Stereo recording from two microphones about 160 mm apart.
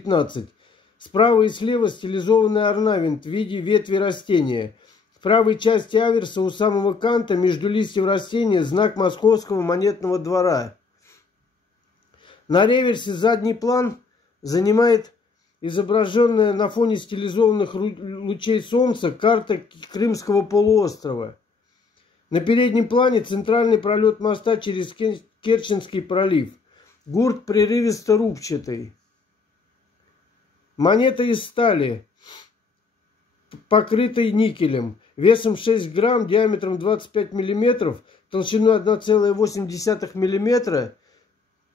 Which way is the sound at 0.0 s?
30° left (ahead or behind).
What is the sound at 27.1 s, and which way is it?
Speech, 20° left (ahead or behind).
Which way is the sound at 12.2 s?
30° left (ahead or behind).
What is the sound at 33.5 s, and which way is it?
Speech, 35° left (ahead or behind).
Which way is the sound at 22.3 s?
30° left (ahead or behind).